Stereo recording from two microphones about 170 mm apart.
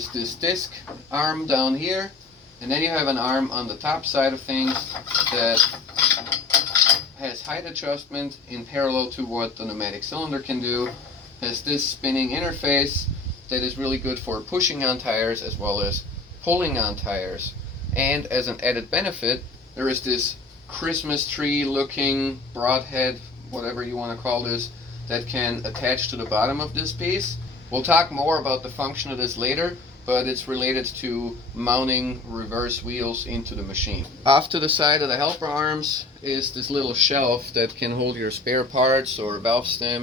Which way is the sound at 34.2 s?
30° right (ahead or behind).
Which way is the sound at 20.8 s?
10° right (ahead or behind).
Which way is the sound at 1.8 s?
Centre (ahead or behind).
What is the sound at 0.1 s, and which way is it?
Speech, 20° right (ahead or behind).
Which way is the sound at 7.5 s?
10° right (ahead or behind).